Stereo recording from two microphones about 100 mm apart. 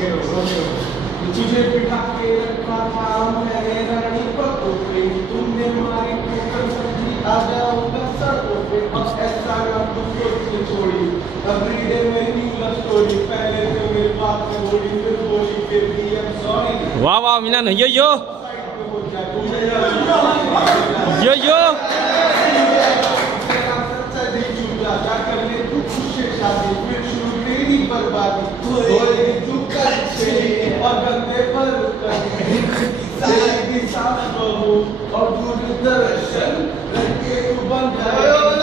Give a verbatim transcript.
तुझे बिठा के रखा था मैंने रानी पत्तों पे, तुमने मारी ठोकर सब्जी आ जाऊंगा सड़कों पे। अब ऐसा ना तुम सोच छोड़ी, एवरी डे मेरी न्यू लव स्टोरी, पहले तो मेरी बात में बोली फिर बोली फिर भी अब सॉरी। वाह वाह मीना यो यो यो यो सच्चा दिल चूका जा करने तू खुश से शादी, फिर शुरू तेरी बर्बादी होए चुका छे और गंदे पर साथ बहू और दूर दर्शन लड़के को बन जाए।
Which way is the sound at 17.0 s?
30° right (ahead or behind).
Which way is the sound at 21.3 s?
30° right (ahead or behind).